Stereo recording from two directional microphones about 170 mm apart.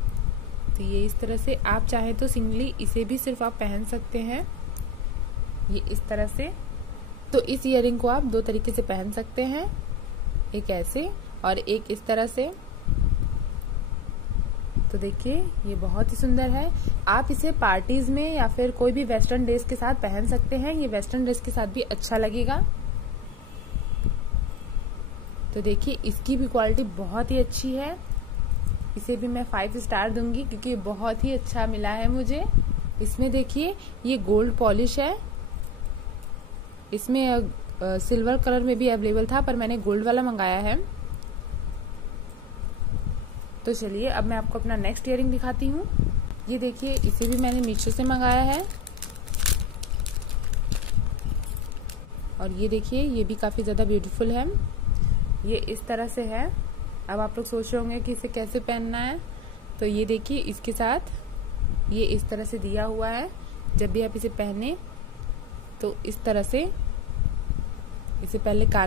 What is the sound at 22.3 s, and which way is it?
A woman's voice, centre (ahead or behind).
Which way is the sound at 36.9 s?
25° right (ahead or behind).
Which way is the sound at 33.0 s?
25° right (ahead or behind).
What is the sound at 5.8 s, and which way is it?
Speech, 20° right (ahead or behind).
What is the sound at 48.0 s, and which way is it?
A woman's voice, 30° right (ahead or behind).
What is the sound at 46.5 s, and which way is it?
A woman's voice, 15° right (ahead or behind).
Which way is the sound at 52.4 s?
30° right (ahead or behind).